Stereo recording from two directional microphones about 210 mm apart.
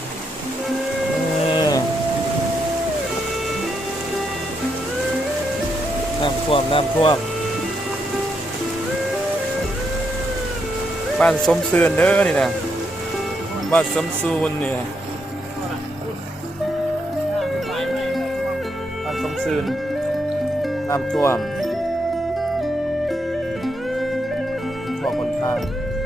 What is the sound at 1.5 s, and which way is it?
Moo, 15° left (ahead or behind).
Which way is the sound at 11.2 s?
5° left (ahead or behind).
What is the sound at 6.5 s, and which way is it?
Speech, 25° left (ahead or behind).